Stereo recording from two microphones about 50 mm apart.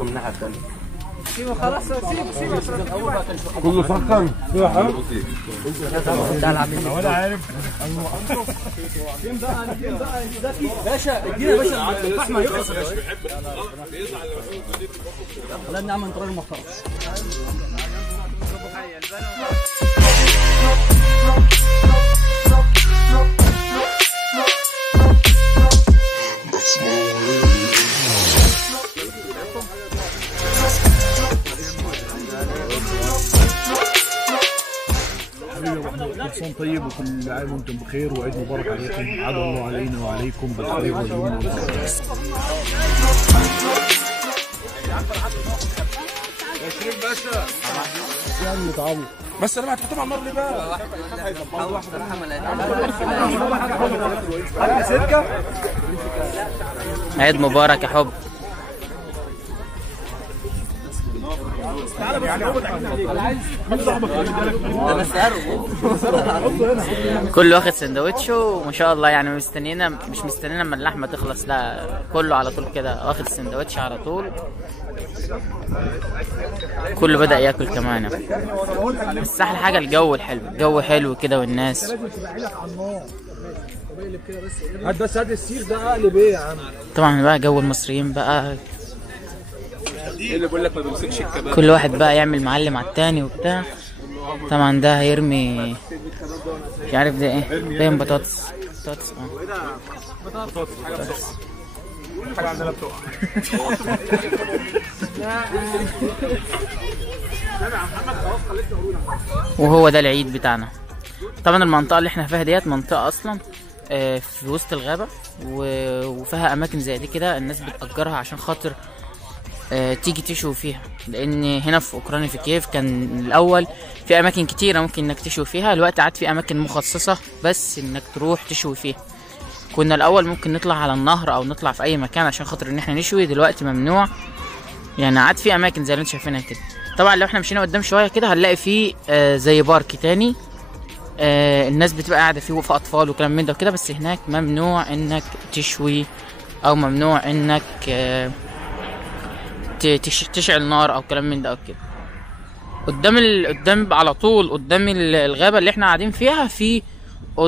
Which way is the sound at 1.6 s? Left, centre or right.
Left.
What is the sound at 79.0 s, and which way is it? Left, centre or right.
Speech, right.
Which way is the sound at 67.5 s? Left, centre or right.
Centre.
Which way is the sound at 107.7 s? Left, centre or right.
Right.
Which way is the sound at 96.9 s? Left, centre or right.
Centre.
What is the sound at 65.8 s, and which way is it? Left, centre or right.
Speech, right.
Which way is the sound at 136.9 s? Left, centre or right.
Centre.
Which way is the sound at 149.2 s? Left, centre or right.
Centre.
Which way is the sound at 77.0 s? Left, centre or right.
Centre.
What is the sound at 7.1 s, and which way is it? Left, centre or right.
Speech, left.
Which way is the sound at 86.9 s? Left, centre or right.
Centre.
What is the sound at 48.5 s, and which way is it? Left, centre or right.
Speech, centre.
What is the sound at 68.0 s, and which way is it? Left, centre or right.
A man's voice, left.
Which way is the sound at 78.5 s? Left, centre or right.
Centre.